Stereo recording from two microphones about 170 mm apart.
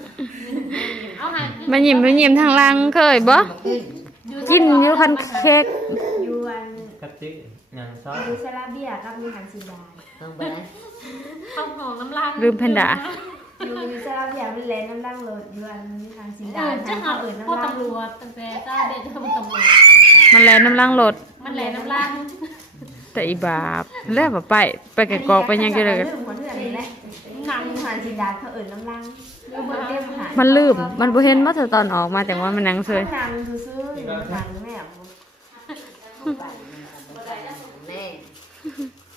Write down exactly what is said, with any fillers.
มาหยิมมาหยิมทางล่างเคยบ่กินอยู่คันเค้กอยู่อันกับจิ๊กอย่างซอสดูซาลาเบียกับมีหันซีดาต้องไปข้าวหอมน้ำลายลืมแพนด้าอยู่ซาลาเบียเป็นเลนน้ำลังเลยอยู่อันมีหันซีดาจะหาอื่นน้ำลังตำรวจตั้งแต่ตาเด็ดเธอมันตำรวจมันเลนน้ำลังรถมันเลนน้ำลังแต่อีบาบแล้วแบบไปไปแกะกอกไปยังกันเลยนั่งหันซีดาเขาอื่นน้ำลังมันลืมมันบ่เห็นว่าตอนออกมาแต่ว่ามันนั่งซื้อนั่งซื้อนั่งแม่แม่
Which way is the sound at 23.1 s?
10° left (ahead or behind).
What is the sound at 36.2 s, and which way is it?
Speech, 5° left (ahead or behind).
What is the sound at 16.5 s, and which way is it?
A woman's voice, 5° left (ahead or behind).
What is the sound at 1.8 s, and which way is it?
A woman's voice, 5° right (ahead or behind).